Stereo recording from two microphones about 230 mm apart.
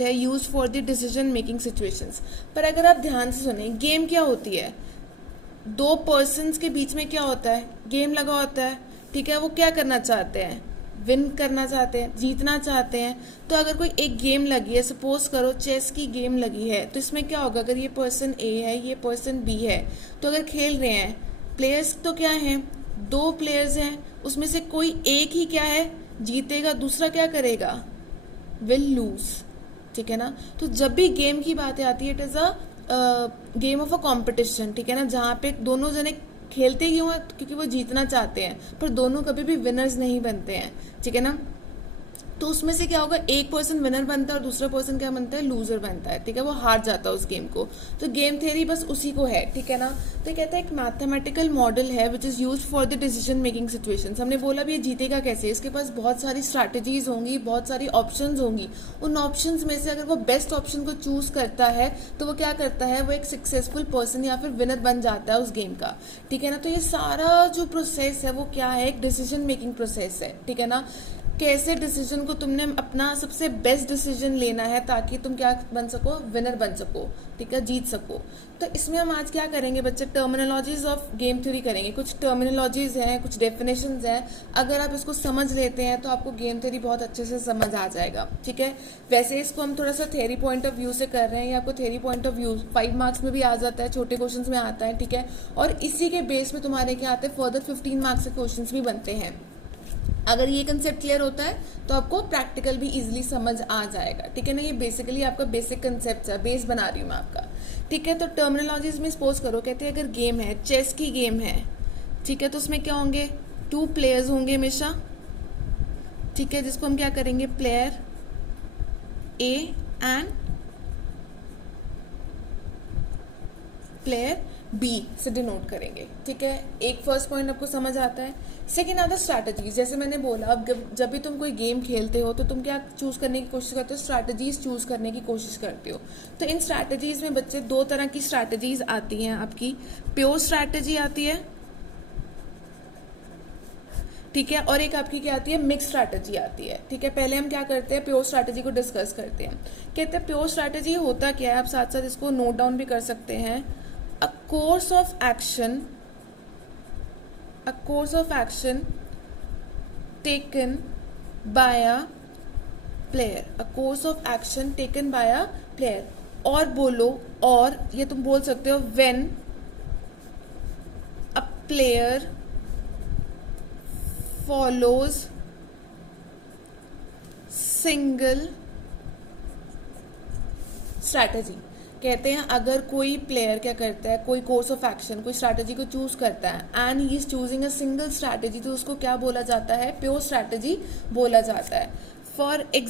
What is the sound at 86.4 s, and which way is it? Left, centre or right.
Speech, left.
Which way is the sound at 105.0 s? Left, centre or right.
Left.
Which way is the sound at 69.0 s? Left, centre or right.
Centre.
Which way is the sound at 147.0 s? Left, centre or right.
Left.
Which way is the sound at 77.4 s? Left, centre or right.
Left.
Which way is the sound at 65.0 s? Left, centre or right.
Left.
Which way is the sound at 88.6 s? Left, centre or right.
Left.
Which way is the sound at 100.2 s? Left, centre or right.
Left.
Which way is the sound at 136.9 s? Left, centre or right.
Left.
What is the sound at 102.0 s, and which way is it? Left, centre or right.
Speech, centre.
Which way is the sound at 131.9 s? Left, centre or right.
Left.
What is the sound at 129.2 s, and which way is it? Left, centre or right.
A woman's voice, left.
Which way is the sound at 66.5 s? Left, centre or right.
Left.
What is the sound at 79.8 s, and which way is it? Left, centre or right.
A woman's voice, left.